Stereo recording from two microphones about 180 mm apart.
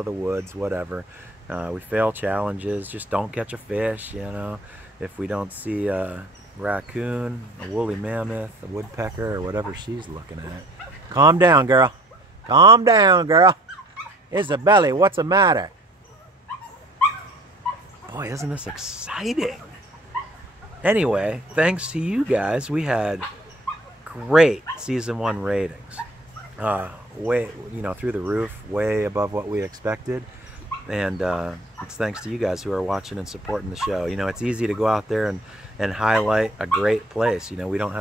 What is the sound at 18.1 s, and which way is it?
Speech, 15° right (ahead or behind).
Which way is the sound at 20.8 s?
5° right (ahead or behind).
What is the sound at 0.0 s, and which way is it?
Speech, 15° right (ahead or behind).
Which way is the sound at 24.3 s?
5° right (ahead or behind).